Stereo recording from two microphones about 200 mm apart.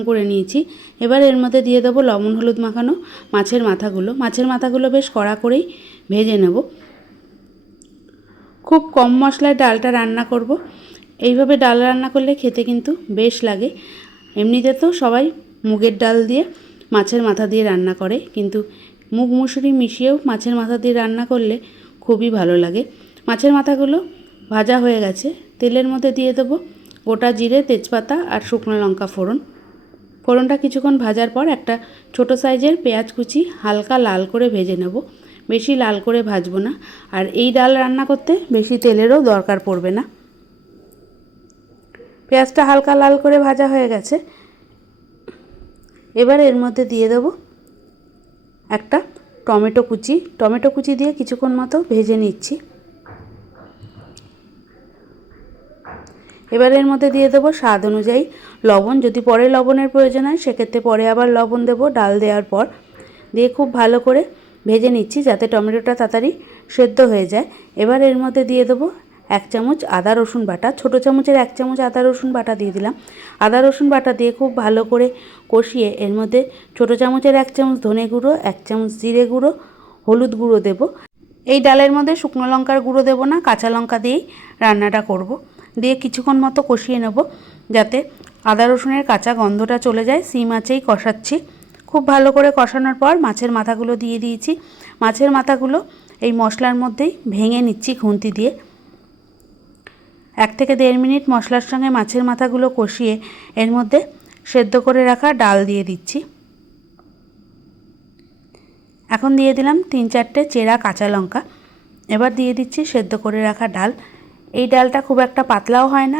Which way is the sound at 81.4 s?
5° left (ahead or behind).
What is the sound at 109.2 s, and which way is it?
A woman's voice, 10° left (ahead or behind).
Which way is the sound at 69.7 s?
10° right (ahead or behind).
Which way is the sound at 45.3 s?
10° right (ahead or behind).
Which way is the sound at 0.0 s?
5° right (ahead or behind).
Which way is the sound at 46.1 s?
15° right (ahead or behind).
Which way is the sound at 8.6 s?
10° right (ahead or behind).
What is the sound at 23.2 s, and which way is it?
A woman's voice, 10° right (ahead or behind).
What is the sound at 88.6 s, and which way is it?
A woman's voice, 5° left (ahead or behind).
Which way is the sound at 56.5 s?
15° right (ahead or behind).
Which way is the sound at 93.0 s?
Centre (ahead or behind).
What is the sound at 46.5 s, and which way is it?
A woman's voice, 15° right (ahead or behind).